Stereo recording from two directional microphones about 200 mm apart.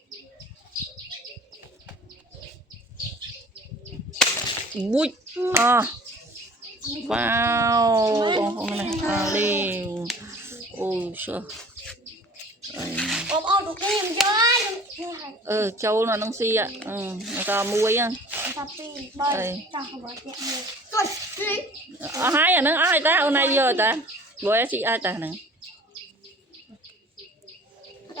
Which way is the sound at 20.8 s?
10° left (ahead or behind).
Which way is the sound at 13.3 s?
25° right (ahead or behind).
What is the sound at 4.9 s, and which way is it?
Speech, 5° right (ahead or behind).